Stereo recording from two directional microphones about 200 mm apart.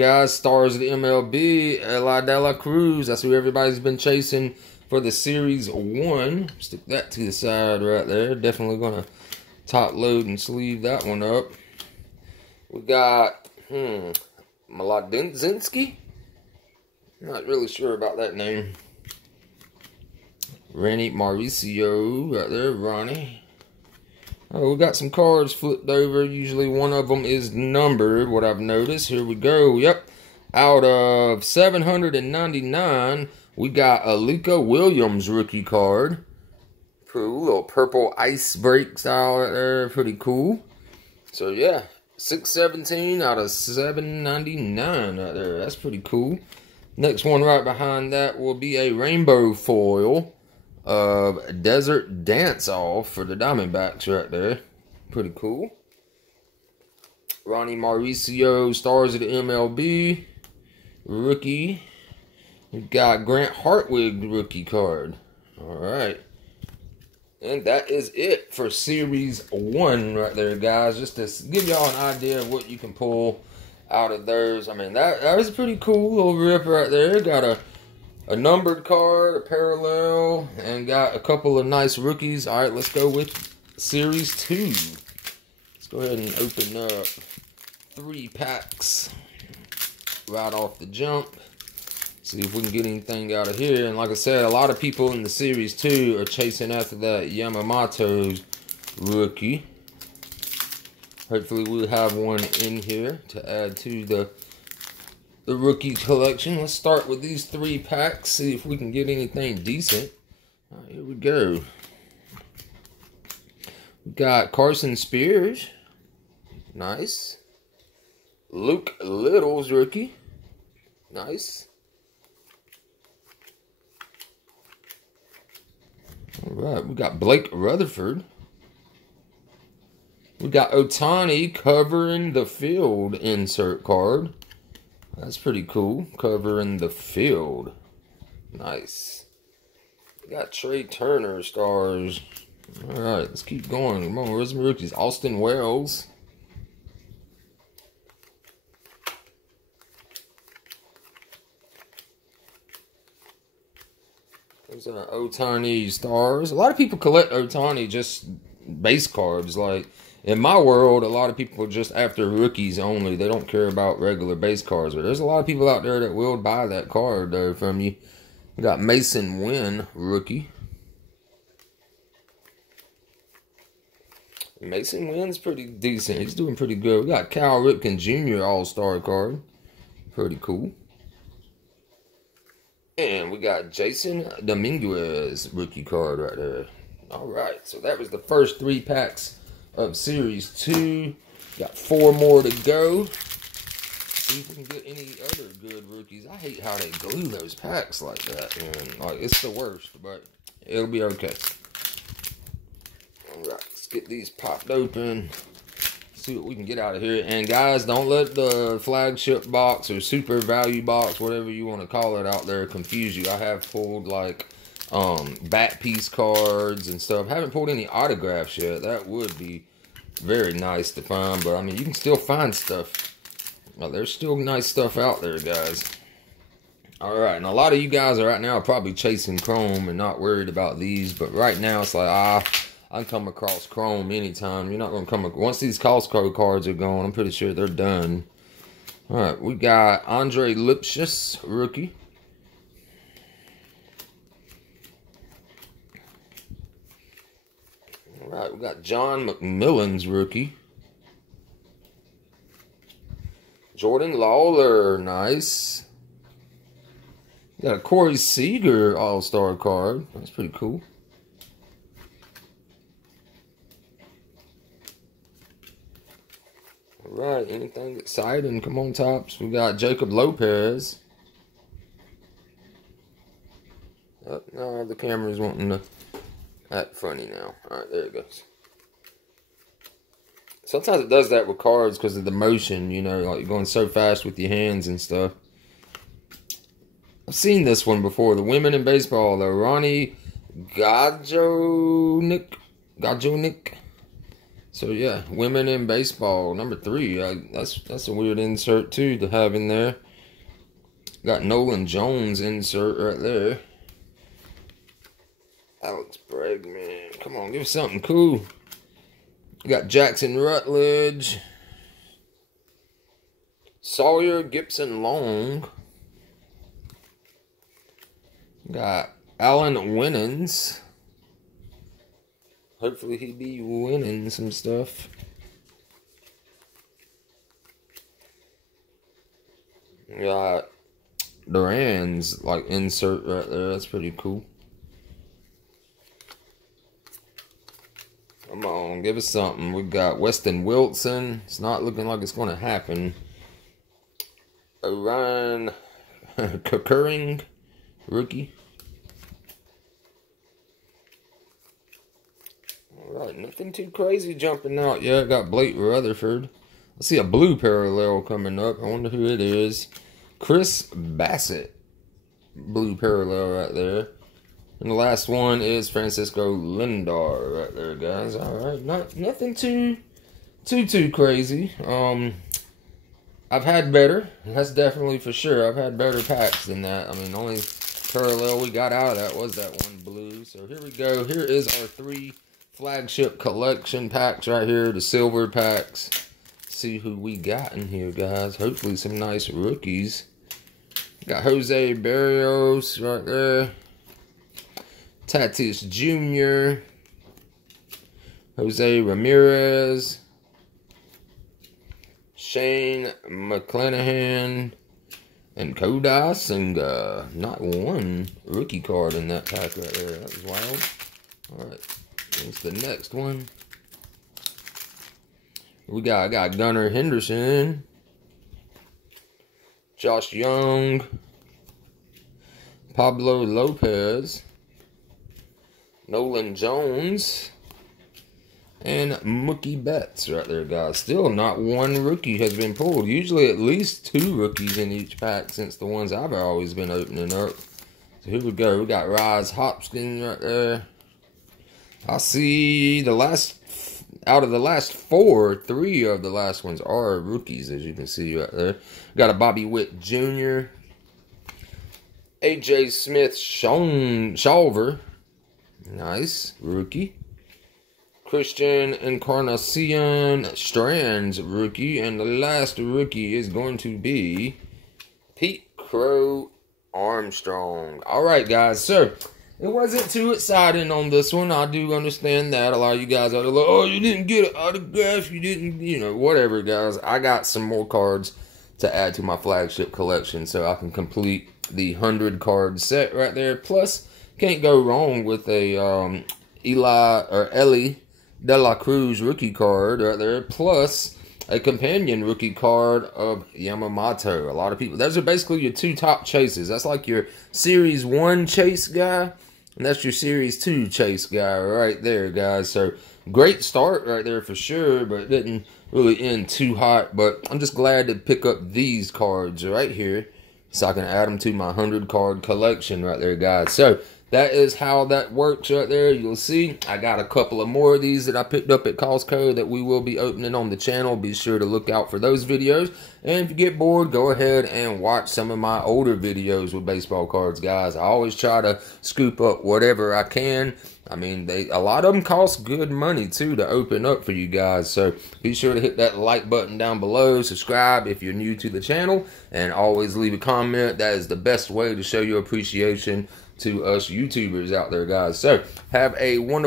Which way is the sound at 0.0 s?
30° left (ahead or behind).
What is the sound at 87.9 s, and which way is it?
Speech, 35° left (ahead or behind).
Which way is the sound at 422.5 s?
30° left (ahead or behind).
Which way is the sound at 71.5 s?
40° left (ahead or behind).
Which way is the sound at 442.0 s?
35° left (ahead or behind).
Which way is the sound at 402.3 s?
30° left (ahead or behind).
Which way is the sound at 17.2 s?
20° left (ahead or behind).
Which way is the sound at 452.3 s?
30° left (ahead or behind).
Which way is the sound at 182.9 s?
30° left (ahead or behind).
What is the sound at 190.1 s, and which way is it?
Speech, 40° left (ahead or behind).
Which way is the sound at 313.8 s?
25° left (ahead or behind).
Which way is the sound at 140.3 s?
30° left (ahead or behind).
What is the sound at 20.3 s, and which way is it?
Speech, 30° left (ahead or behind).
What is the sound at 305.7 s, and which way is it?
Speech, 30° left (ahead or behind).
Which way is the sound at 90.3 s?
25° left (ahead or behind).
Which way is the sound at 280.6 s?
30° left (ahead or behind).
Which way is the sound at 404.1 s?
30° left (ahead or behind).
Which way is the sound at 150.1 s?
10° right (ahead or behind).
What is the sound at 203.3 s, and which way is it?
Speech, 30° left (ahead or behind).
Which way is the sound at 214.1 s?
25° left (ahead or behind).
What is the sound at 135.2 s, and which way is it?
Speech, 30° left (ahead or behind).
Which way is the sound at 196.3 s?
25° left (ahead or behind).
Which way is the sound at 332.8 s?
25° left (ahead or behind).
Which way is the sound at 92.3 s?
35° left (ahead or behind).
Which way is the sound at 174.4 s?
35° left (ahead or behind).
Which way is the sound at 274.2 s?
15° left (ahead or behind).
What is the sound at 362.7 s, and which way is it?
Speech, 20° left (ahead or behind).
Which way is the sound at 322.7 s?
35° left (ahead or behind).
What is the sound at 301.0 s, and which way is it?
Speech, 30° left (ahead or behind).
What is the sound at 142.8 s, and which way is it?
Speech, 30° left (ahead or behind).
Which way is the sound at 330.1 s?
35° left (ahead or behind).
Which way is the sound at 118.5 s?
30° left (ahead or behind).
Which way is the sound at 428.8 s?
25° left (ahead or behind).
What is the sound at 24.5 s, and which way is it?
Speech, 35° left (ahead or behind).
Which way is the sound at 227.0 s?
35° left (ahead or behind).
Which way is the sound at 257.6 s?
30° left (ahead or behind).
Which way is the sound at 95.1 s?
30° left (ahead or behind).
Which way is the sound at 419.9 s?
30° left (ahead or behind).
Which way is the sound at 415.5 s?
30° left (ahead or behind).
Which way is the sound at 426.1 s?
30° left (ahead or behind).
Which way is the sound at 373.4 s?
40° left (ahead or behind).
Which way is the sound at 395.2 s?
30° left (ahead or behind).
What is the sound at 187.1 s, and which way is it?
Speech, 35° left (ahead or behind).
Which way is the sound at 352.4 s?
35° left (ahead or behind).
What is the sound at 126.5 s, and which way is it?
Speech, 30° left (ahead or behind).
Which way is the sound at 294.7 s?
30° left (ahead or behind).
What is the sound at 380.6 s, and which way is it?
Speech, 40° left (ahead or behind).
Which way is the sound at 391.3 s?
30° left (ahead or behind).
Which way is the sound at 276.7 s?
15° left (ahead or behind).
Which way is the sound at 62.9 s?
25° left (ahead or behind).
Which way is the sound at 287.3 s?
35° left (ahead or behind).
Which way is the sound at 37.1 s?
10° left (ahead or behind).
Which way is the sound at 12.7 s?
25° left (ahead or behind).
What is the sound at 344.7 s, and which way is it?
Speech, 25° left (ahead or behind).